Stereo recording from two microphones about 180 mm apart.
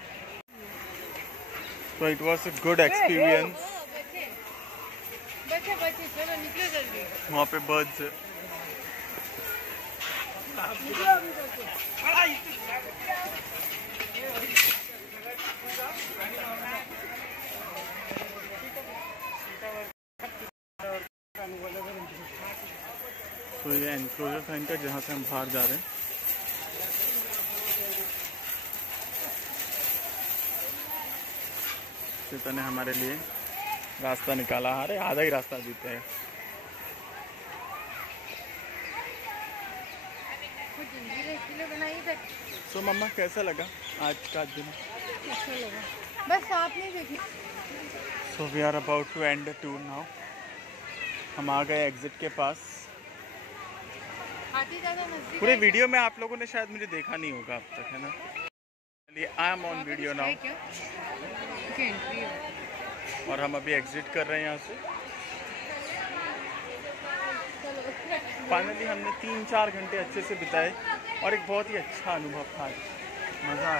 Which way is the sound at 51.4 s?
20° right (ahead or behind).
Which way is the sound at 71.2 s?
5° right (ahead or behind).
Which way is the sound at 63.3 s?
Centre (ahead or behind).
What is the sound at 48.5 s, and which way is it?
Speech, 15° right (ahead or behind).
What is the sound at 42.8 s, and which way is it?
Speech, 40° left (ahead or behind).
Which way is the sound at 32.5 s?
5° right (ahead or behind).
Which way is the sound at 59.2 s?
Centre (ahead or behind).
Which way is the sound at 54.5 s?
25° left (ahead or behind).